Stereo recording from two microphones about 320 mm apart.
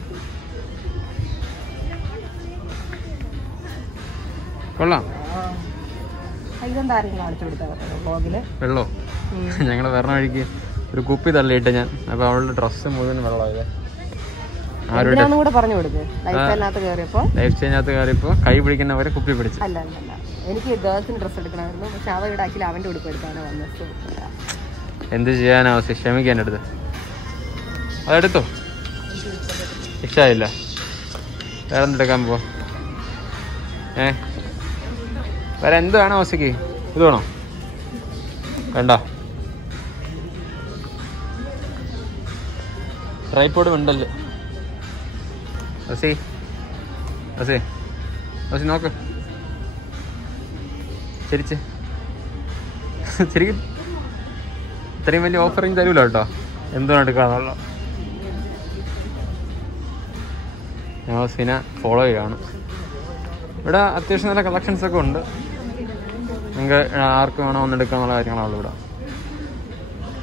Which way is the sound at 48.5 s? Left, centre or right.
Centre.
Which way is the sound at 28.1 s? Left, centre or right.
Centre.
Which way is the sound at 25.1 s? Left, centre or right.
Centre.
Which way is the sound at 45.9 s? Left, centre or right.
Centre.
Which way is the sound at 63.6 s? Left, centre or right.
Centre.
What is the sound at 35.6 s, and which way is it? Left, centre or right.
Speech, centre.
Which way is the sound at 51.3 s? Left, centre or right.
Centre.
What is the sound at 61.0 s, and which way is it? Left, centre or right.
Speech, centre.